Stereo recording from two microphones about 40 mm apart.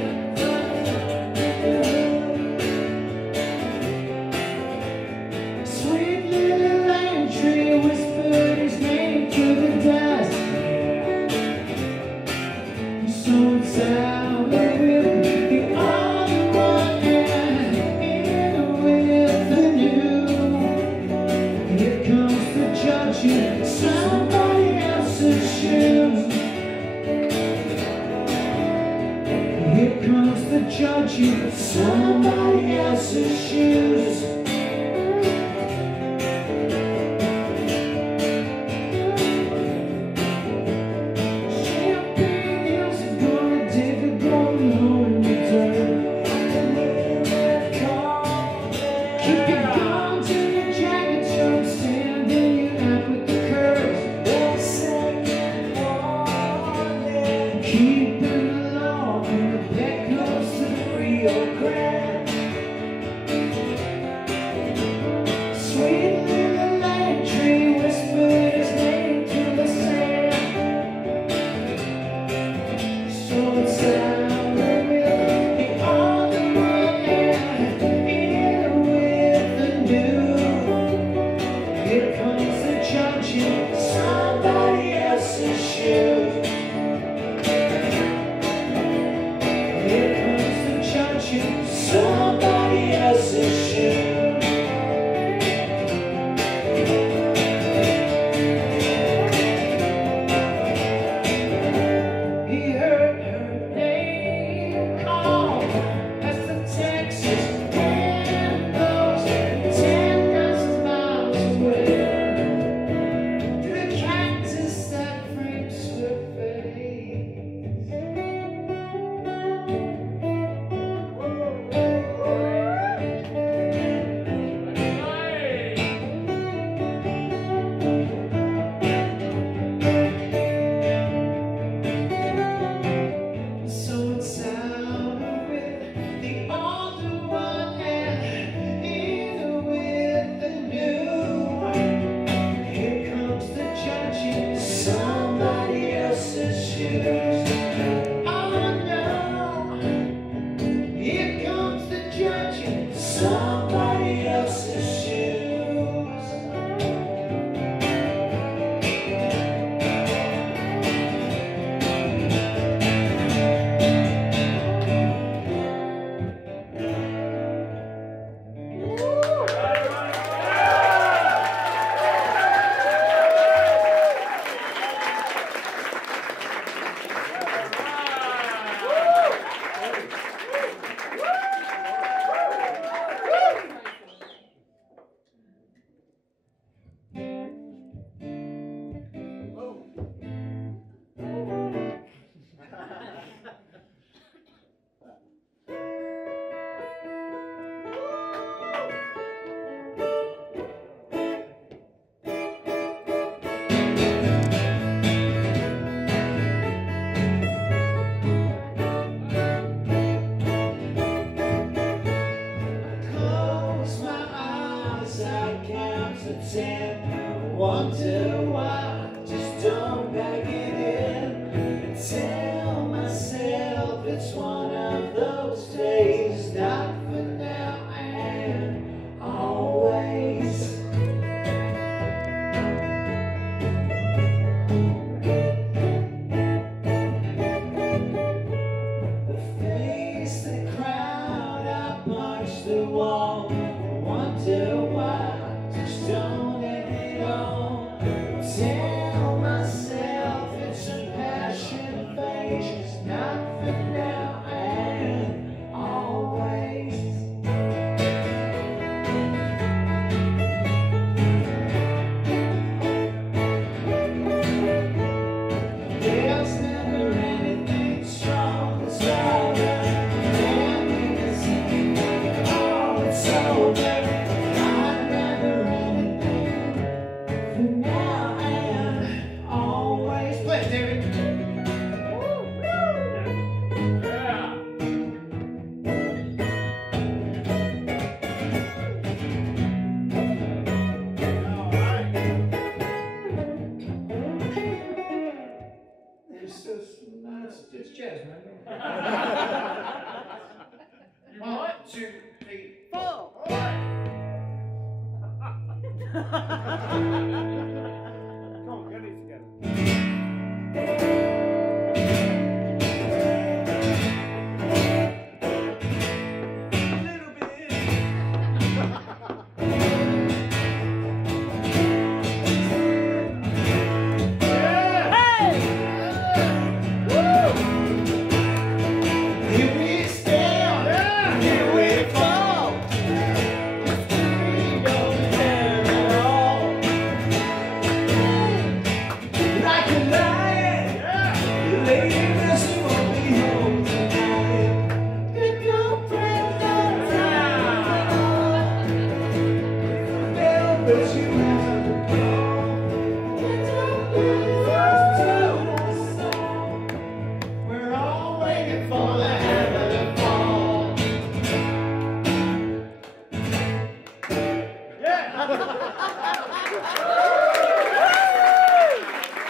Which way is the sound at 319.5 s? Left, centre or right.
Centre.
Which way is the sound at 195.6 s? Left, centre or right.
Centre.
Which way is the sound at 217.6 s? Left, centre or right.
Centre.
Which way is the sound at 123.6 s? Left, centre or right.
Centre.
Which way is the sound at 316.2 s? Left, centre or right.
Centre.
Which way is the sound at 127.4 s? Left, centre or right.
Centre.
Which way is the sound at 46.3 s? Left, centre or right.
Centre.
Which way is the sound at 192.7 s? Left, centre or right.
Left.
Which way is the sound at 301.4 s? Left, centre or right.
Centre.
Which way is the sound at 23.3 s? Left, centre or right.
Centre.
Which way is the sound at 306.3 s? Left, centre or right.
Left.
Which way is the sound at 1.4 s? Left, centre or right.
Centre.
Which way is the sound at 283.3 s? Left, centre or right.
Centre.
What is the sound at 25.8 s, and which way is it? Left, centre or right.
Music, centre.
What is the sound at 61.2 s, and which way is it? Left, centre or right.
Music, centre.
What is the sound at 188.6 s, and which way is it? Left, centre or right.
Music, centre.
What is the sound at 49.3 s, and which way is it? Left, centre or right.
Music, centre.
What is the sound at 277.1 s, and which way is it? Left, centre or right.
Music, centre.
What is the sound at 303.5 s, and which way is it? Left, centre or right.
Music, centre.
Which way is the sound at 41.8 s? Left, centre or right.
Centre.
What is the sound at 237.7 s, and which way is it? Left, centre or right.
Music, centre.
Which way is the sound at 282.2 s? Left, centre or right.
Centre.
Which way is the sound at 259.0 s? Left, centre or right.
Centre.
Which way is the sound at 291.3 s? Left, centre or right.
Centre.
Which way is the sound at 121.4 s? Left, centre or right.
Centre.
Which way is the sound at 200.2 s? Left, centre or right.
Centre.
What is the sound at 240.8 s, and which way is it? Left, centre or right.
Music, centre.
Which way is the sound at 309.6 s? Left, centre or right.
Centre.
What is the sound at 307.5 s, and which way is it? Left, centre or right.
Music, centre.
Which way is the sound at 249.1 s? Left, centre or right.
Centre.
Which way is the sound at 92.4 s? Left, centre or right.
Centre.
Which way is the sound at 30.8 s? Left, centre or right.
Centre.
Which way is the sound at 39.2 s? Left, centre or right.
Centre.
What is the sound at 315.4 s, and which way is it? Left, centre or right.
Music, centre.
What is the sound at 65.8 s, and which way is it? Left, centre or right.
Music, centre.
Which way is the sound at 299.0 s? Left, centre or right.
Left.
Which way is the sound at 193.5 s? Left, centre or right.
Centre.